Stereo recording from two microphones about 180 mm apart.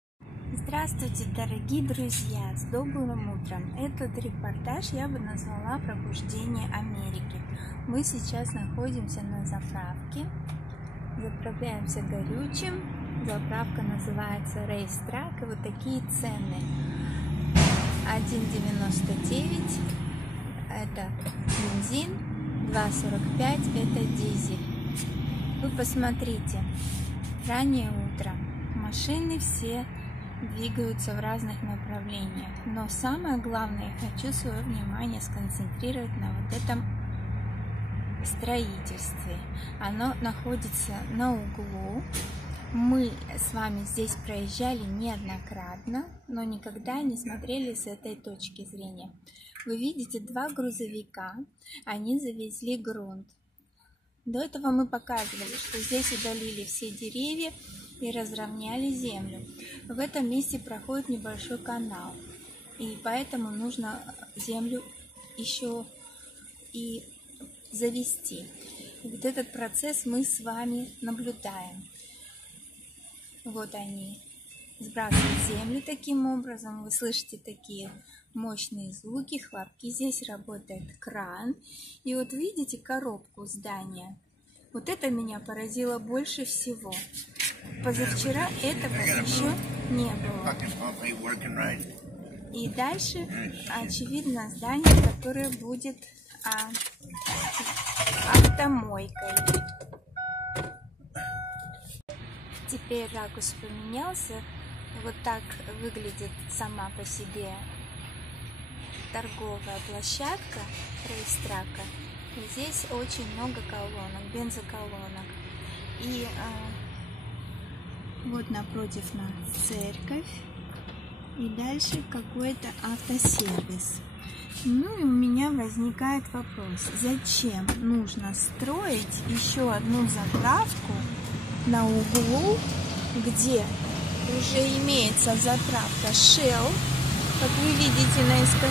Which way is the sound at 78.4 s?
5° left (ahead or behind).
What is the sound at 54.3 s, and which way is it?
A woman's voice, 5° left (ahead or behind).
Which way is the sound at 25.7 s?
Centre (ahead or behind).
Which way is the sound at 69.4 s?
10° left (ahead or behind).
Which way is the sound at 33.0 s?
Centre (ahead or behind).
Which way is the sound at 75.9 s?
10° left (ahead or behind).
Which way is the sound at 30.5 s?
Centre (ahead or behind).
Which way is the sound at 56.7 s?
Centre (ahead or behind).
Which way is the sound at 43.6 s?
Centre (ahead or behind).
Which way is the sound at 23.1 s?
Centre (ahead or behind).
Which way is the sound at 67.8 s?
5° left (ahead or behind).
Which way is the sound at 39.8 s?
Centre (ahead or behind).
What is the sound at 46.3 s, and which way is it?
A woman's voice, 5° left (ahead or behind).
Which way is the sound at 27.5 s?
5° left (ahead or behind).